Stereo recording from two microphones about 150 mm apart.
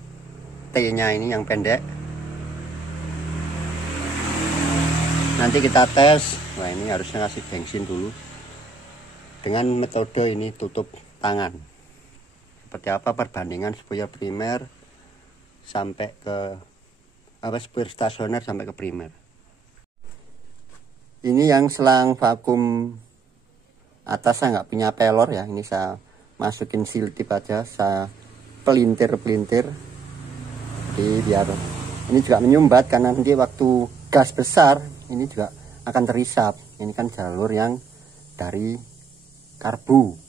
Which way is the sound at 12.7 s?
15° left (ahead or behind).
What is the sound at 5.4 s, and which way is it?
Speech, 25° left (ahead or behind).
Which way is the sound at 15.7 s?
30° left (ahead or behind).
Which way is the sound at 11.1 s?
30° left (ahead or behind).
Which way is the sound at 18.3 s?
25° left (ahead or behind).